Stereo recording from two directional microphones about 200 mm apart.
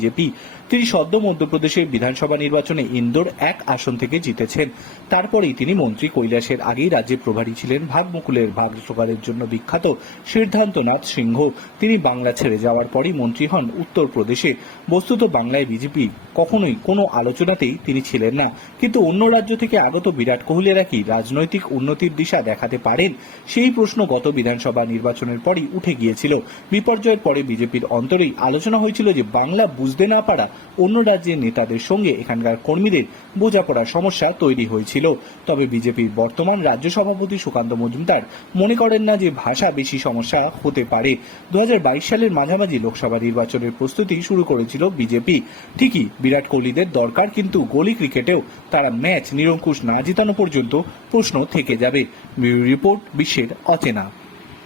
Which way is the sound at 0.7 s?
40° left (ahead or behind).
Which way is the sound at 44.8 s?
45° left (ahead or behind).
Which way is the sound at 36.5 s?
45° left (ahead or behind).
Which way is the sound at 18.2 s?
45° left (ahead or behind).